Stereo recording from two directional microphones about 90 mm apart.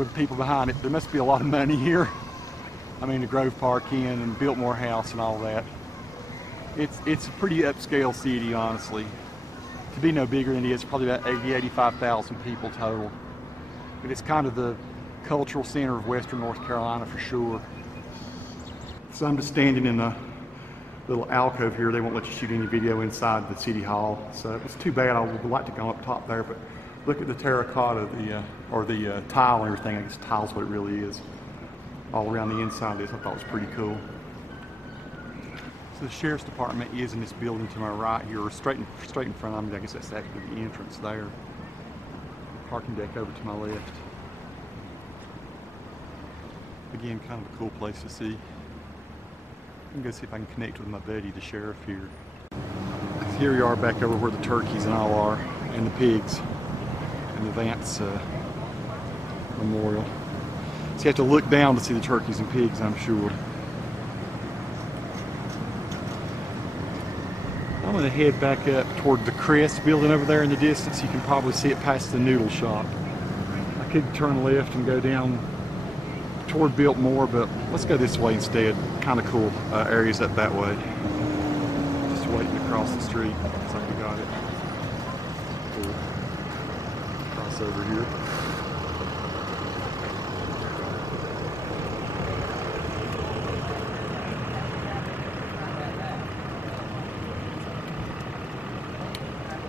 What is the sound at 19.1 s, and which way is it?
A man's voice, 20° left (ahead or behind).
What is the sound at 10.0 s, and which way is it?
A man's voice, 5° left (ahead or behind).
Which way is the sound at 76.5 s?
10° right (ahead or behind).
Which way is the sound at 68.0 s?
10° right (ahead or behind).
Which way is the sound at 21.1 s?
25° left (ahead or behind).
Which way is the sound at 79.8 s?
5° right (ahead or behind).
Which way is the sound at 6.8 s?
5° left (ahead or behind).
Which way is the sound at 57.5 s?
5° right (ahead or behind).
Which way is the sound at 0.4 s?
5° left (ahead or behind).